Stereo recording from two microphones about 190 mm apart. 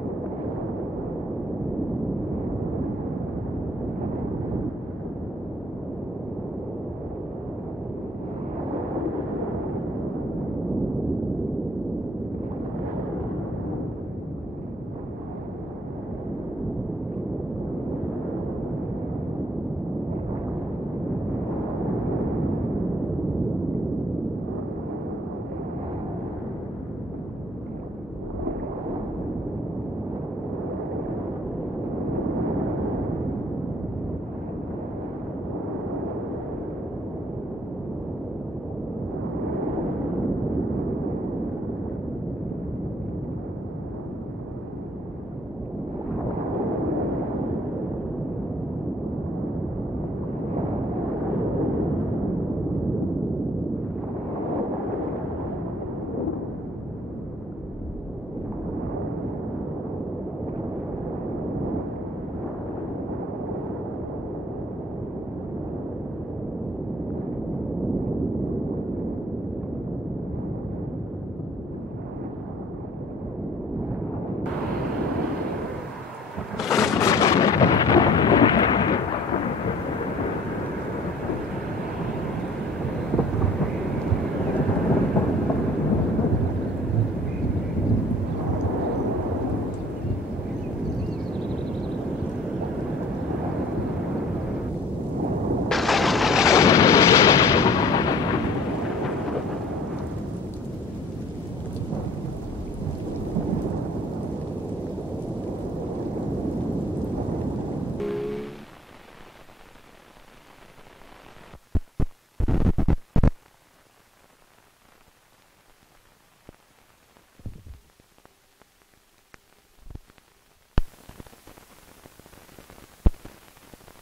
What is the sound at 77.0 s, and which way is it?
Thunder, 15° left (ahead or behind).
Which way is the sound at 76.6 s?
Centre (ahead or behind).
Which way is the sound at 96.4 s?
15° left (ahead or behind).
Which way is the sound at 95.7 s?
Centre (ahead or behind).